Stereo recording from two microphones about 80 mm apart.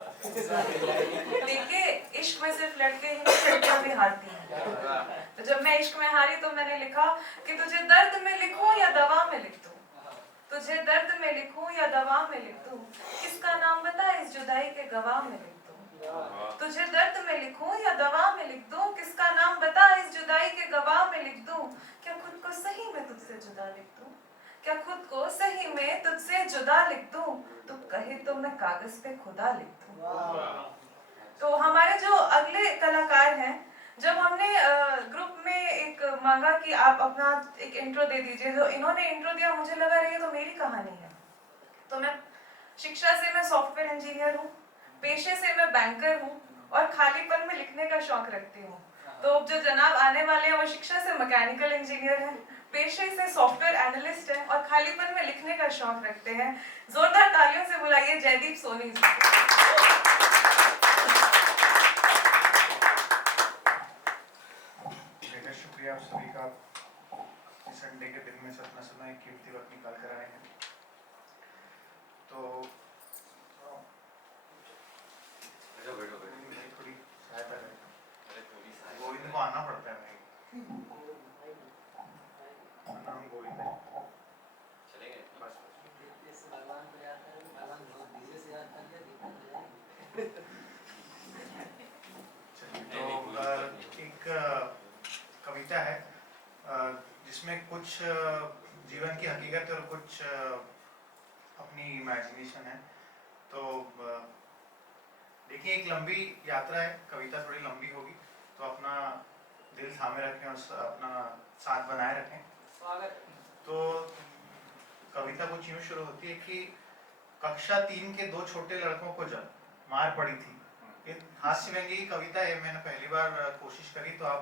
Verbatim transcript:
देखिए इश्क में सिर्फ लड़के ही लड़कियां भी हारती हैं। तो जब मैं इश्क में हारी तो मैंने लिखा कि तुझे दर्द में लिखूं या दवा में लिख दूं, तुझे दर्द में लिखूं या दवा में लिख दूं, किसका नाम बता इस जुदाई के गवाह में लिख दूं। तुझे दर्द में लिखूं या दवा में लिख दूं, किसका नाम बता इस जुदाई के गवाह में लिख दूं। क्या खुद को सही में तुझसे जुदा लिख दूं, क्या खुद को सही में तुझसे जुदा लिख दूं, तू कहे तो मैं कागज पे खुदा लिख दूं। तो हमारे जो अगले कलाकार हैं, जब हमने ग्रुप में एक मांगा कि आप अपना एक इंट्रो दे दीजिए, तो इन्होंने इंट्रो दिया, मुझे लगा रही है तो मेरी कहानी है। तो मैं शिक्षा से मैं सॉफ्टवेयर इंजीनियर हूँ, पेशे से मैं बैंकर हूँ और खालीपन में लिखने का शौक रखती हूँ। तो जो जनाब आने वाले हैं वो शिक्षा से मैकेनिकल इंजीनियर हैं, पेशे से सॉफ्टवेयर एनालिस्ट हैं और खालीपन में लिखने का शौक रखते हैं। जोरदार तालियों से बुलाइए जयदीप सोनी जी। शुक्रिया आप सभी का, इस संडे के दिन में अपना समय कीमती वक्त निकाल कर आए हैं। तो थोड़ी सहायता करें, गोविंद को आना पड़ता है भाई, नाम गोविंद है। चलेंगे बस भगवान को याद करें, भगवान बहुत धीरे से याद कर लिया, दिक्कत हो जाएगी। तो एक कविता है जिसमें कुछ जीवन की हकीकत और कुछ अपनी इमेजिनेशन है। तो देखिए एक लंबी यात्रा है, कविता थोड़ी लंबी होगी, तो अपना दिल थामे रखें और अपना साथ बनाए रखें। स्वागत। तो कविता कुछ यूं शुरू होती है कि कक्षा तीन के दो छोटे लड़कों को जब मार पड़ी थी। ये हास्य व्यंग्य की कविता है, मैंने पहली बार कोशिश करी तो आप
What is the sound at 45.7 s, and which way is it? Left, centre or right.
A woman's voice, right.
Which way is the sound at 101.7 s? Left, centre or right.
Right.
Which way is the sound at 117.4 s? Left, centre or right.
Right.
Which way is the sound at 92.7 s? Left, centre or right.
Centre.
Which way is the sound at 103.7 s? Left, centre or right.
Right.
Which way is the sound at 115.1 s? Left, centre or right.
Right.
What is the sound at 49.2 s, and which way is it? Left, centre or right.
A woman's voice, right.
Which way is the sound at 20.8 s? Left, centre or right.
Right.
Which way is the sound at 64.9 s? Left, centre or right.
Right.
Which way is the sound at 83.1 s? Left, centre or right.
Right.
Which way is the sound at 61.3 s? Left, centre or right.
Right.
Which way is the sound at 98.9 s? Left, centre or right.
Right.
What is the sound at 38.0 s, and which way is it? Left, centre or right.
A woman's voice, right.